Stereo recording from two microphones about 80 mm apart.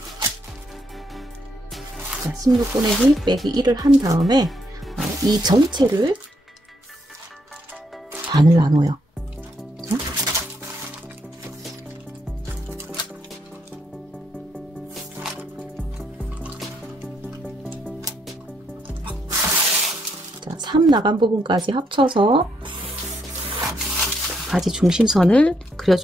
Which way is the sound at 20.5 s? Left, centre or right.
Right.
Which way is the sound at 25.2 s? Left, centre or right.
Centre.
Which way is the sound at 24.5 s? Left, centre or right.
Centre.